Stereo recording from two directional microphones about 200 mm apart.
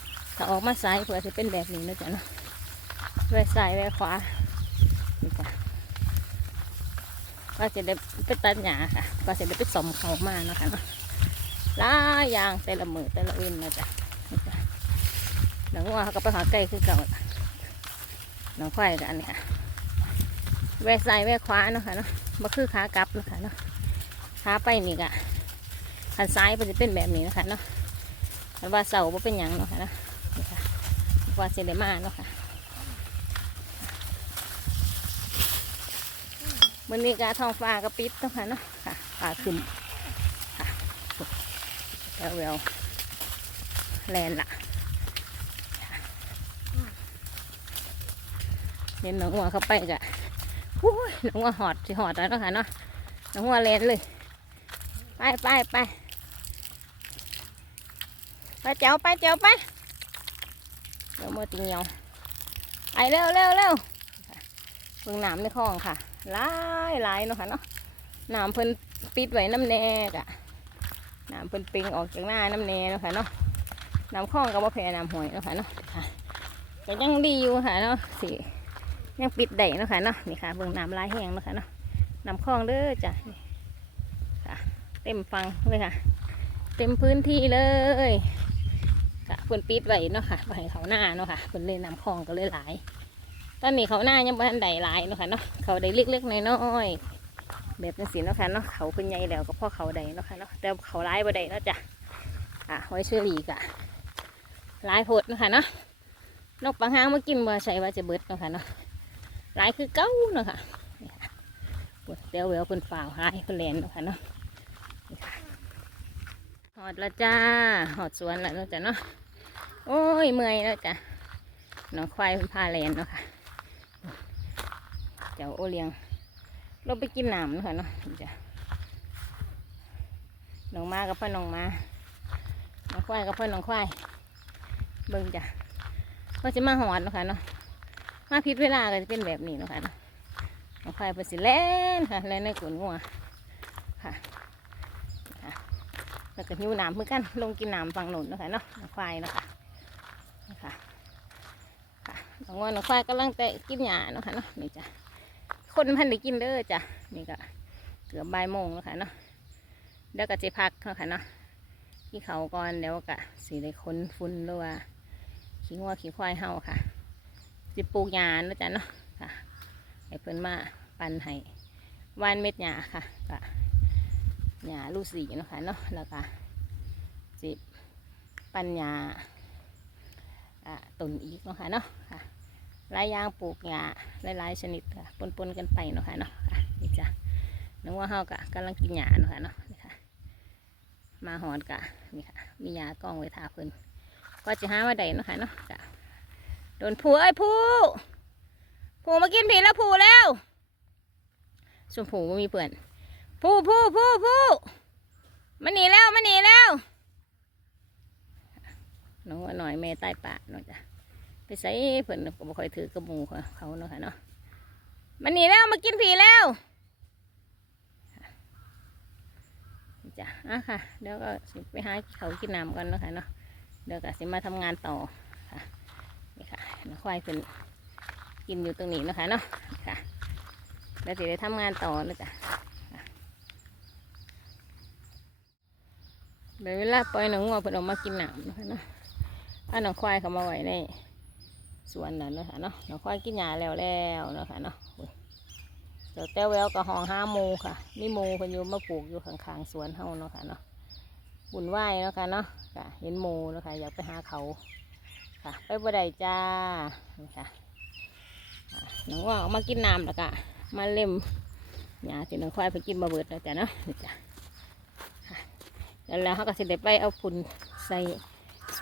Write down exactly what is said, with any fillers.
ถ้าออกมาซ้ายเพื่อจะเป็นแบบนี้นะจ๊ะเนาะแวะซ้ายแวะขวานี่จ้ะก็จะได้ไปตัดหญ้าค่ะก็จะได้ไปสมเขามานะคะเนาะหลายอย่างแต่ละมือแต่ละอื่นนะจ๊ะนี่จ้ะหนังวัวเขาก็ไปหาไก่คือเก่าหนังควายกันนี่ค่ะแวะซ้ายแวะขวาเนาะค่ะเนาะมาคือขากลับเนาะค่ะเนาะขาไปนี่กะขันซ้ายมันจะเป็นแบบนี้นะคะเนาะขันว่าเสาบ่เป็นหยังเนาะค่ะเนาะนี่ค่ะว่าเซเลมาเนาะค่ะวันนี้กะท้องฟ้ากระปิดเนาะค่ะเนาะค่ะฟ้าขึ้นค่ะแล้วเวลแลนละเห็นหนังวัวเข้าไปกะหนังวัวหอดสิหอดแล้วเนาะค่ะเนาะหนังวัวแลนเลยไปไปไปไปเจ้าไปเจ้าไปเดี๋ยวมือติงเหี่ยวไปเร็วเร็วเร็วเพิ่งน้ำในคลองค่ะหลายหลายเนาะค่ะเนาะน้ำเพิ่นปิดไว้น้ำแน่กะน้ำเพิ่นปิงออกจากหน้าน้ำแน่เนาะค่ะเนาะน้ำคลองกับว่าแพน้ำหอยเนาะค่ะเนาะแต่ยังดีอยู่ค่ะเนาะสิยังปิดได้เนาะค่ะเนาะนี่ค่ะเบิ่งน้ำลายแห้งเนาะค่ะเนาะน้ำคลองเด้อจ้ะค่ะเต็มฟังเลยค่ะเต็มพื้นที่เลยค่ะเพิ่นปิดไว้เนาะค่ะไปเขาหน้าเนาะค่ะเพิ่นเลยน้ำคลองก็เลยหลายตอนนี้เขาหน้ายังบ่ทันได้หลายเนาะค่ะเนาะเขาได้เล็กๆน้อยๆแบบนี้สิเนาะค่ะเนาะเขาเป็นใหญ่แล้วก็พ่อเขาได้เนาะค่ะเนาะแต่เขาหลายบ่ได้เนาะจ้ะอ่ะหอยเชอรี่กะหลายโพดเนาะค่ะเนาะนกปางหางมากินบ่ใช่ว่าจะเบิดเนาะค่ะเนาะหลายคือเก้าเนาะค่ะเดี๋ยวเวลคนฝ่าหายคนแลนเนาะค่ะเนาะหอดละจ้าหอดสวนแล้วเนาะจ้ะเนาะโอ้ยเมื่อยแล้วจ้ะน้องควายพาแลนเนาะค่ะเจ้าโอเลี้ยงเราไปกินน้ำเนาะค่ะเนาะจ้ะน้องมากับพ่อน้องมาน้องควายกับพ่อน้องควายเบิ่งจ้ะก็จะมาหอดเนาะค่ะเนาะมาพิษเวลาก็จะเป็นแบบนี้เนาะค่ะเนาะน้องควายไปสิแล่นค่ะแล่นในกลุ่นงัวค่ะแล้วก็หิวน้ำเหมือนกันลงกินน้ำฝั่งหนุนเนาะค่ะเนาะน้องควายเนาะค่ะค่ะค่ะน้องงัวน้องควายกำลังแต่กินหญ้าเนาะค่ะเนาะนี่จ้ะคนพันได้กินเด้อจ้ะนี่ก็เกือบบ่ายโมงแล้วค่ะเนาะเดี๋ยวก็จะพักเนาะค่ะเนาะที่เขาก่อนเดี๋ยวก็สีได้ขนฟุ้นหรือว่าขี้งัวขี้ควายเฮาค่ะจะปลูกหญ้าเนาะจ้ะเนาะค่ะให้เพิ่นมาปั่นให้วานเม็ดหญ้าค่ะก็หญ้าลูกสีเนาะค่ะเนาะแล้วก็จิปั่นหญ้าต้นอีกเนาะค่ะเนาะค่ะหลายอย่างปลูกหญ้าหลายๆชนิดค่ะปนๆกันไปเนาะค่ะเนาะค่ะนี่จ้ะน้องว่าเฮากะกำลังกินหญ้าเนาะค่ะเนาะนี่ค่ะมาหอนกะนี่ค่ะมีหญ้ากองไว้ทาเพิ่นก็จะหาว่าใดเนาะค่ะเนาะกะโดนผู้เอ้ยผู้ผู้มากินผีแล้วผู้แล้วชมผู้มีเพื่อนผู้ผู้ผู้ผู้มันหนีแล้วมันหนีแล้วน้องว่าหน่อยแม่ใต้ปะเนาะจ้ะไปใส่เพื่อนก็บ่ค่อยถือกระมูเขาเนาะค่ะเนาะมันหนีแล้วมากินผีแล้วจ้ะอ่ะค่ะเดี๋ยวก็ไปหาเขากินน้ำกันเนาะค่ะเนาะเดี๋ยวก็สิมาทำงานต่อค่ะนี่ค่ะน้องควายเพิ่นกินอยู่ตรงนี้เนาะค่ะเนาะค่ะแล้วสิได้ทำงานต่อนะจ้ะเดี๋ยวเวลาปล่อยน้องงัวเพิ่นออกมากินน้ำนะคะเนาะเอาน้องควายเขามาไว้ในสวนนั่นนะคะเนาะน้องควายกินหญ้าแล้วแล้วนะคะเนาะเดี๋ยวแต้วแววกับห้องห้าโมค่ะมีโมเพิ่นอยู่มาปลูกอยู่ข้างๆสวนเฮาเนาะค่ะเนาะบุญไหวเนาะค่ะเนาะค่ะเห็นโมเนาะค่ะอยากไปหาเขาค่ะไปบ่ได้จ้านี่ค่ะน้องงัวออกมากินน้ำแล้วก็มาเล่มหญ้าที่น้องควายไปกินมาเบิดแล้วจ้ะเนาะนี่จ้ะแล้วเขาก็สิได้ไปเอาฝุ่นใส่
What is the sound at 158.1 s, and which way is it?
Speech, 15° left (ahead or behind).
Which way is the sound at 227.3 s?
5° left (ahead or behind).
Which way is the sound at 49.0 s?
15° left (ahead or behind).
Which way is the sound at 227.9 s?
5° right (ahead or behind).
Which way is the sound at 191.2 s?
15° left (ahead or behind).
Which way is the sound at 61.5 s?
20° left (ahead or behind).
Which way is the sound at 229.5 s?
5° right (ahead or behind).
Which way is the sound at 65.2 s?
15° left (ahead or behind).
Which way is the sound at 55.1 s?
15° left (ahead or behind).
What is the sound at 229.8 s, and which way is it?
Livestock, 15° left (ahead or behind).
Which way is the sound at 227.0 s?
15° left (ahead or behind).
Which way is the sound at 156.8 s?
15° left (ahead or behind).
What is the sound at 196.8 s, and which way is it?
Speech, 20° left (ahead or behind).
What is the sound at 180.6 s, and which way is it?
Speech, 15° left (ahead or behind).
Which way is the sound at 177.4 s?
20° left (ahead or behind).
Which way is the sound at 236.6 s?
20° left (ahead or behind).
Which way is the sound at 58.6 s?
15° left (ahead or behind).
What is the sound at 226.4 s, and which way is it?
Wild animals, 20° left (ahead or behind).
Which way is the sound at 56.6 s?
45° right (ahead or behind).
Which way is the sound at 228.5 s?
15° left (ahead or behind).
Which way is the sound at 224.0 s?
15° left (ahead or behind).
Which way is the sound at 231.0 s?
15° left (ahead or behind).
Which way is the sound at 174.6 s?
15° left (ahead or behind).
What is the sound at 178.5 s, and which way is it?
Speech, 20° left (ahead or behind).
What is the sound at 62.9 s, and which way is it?
Speech, 20° left (ahead or behind).